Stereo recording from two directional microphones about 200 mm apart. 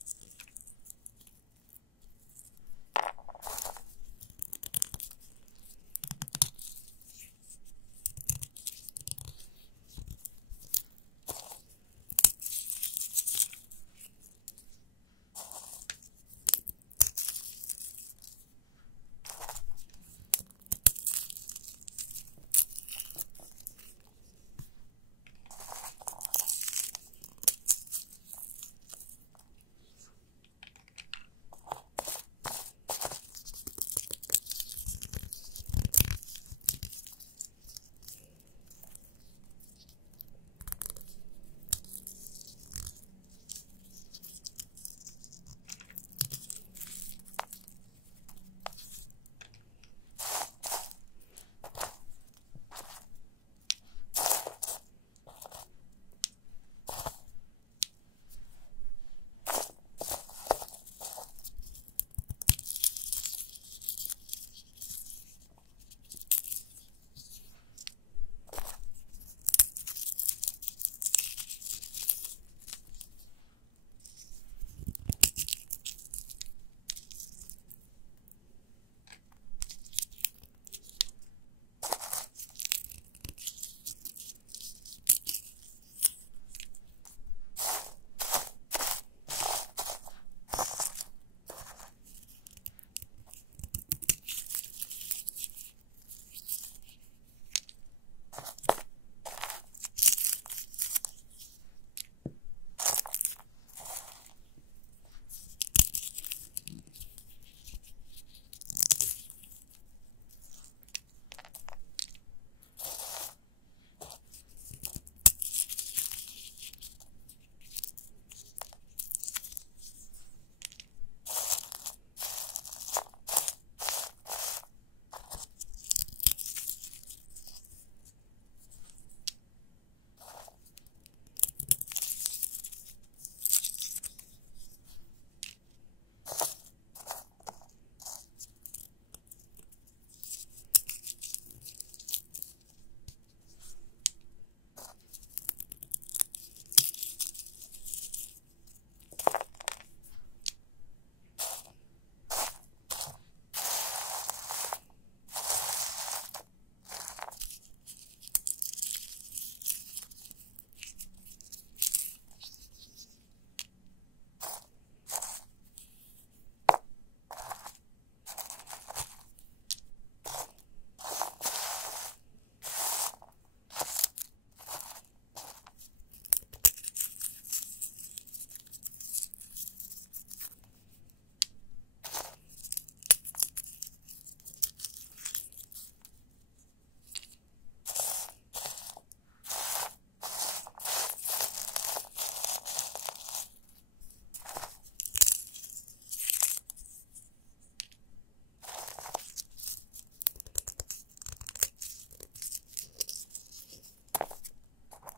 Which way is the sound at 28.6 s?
25° right (ahead or behind).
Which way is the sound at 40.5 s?
5° right (ahead or behind).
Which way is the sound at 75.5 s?
30° right (ahead or behind).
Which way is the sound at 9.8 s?
15° left (ahead or behind).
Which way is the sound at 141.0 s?
35° left (ahead or behind).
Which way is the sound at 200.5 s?
10° left (ahead or behind).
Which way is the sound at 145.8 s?
30° left (ahead or behind).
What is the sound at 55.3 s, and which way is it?
Biting, 25° left (ahead or behind).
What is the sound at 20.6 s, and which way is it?
Tearing, 25° right (ahead or behind).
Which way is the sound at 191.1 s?
20° left (ahead or behind).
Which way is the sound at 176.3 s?
5° left (ahead or behind).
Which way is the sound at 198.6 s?
5° right (ahead or behind).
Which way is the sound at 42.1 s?
25° right (ahead or behind).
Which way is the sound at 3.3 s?
15° left (ahead or behind).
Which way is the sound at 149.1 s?
35° left (ahead or behind).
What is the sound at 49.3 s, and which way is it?
Chewing, 40° right (ahead or behind).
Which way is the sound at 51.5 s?
5° left (ahead or behind).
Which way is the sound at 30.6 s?
35° right (ahead or behind).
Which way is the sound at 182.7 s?
15° left (ahead or behind).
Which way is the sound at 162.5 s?
35° right (ahead or behind).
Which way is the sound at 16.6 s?
15° left (ahead or behind).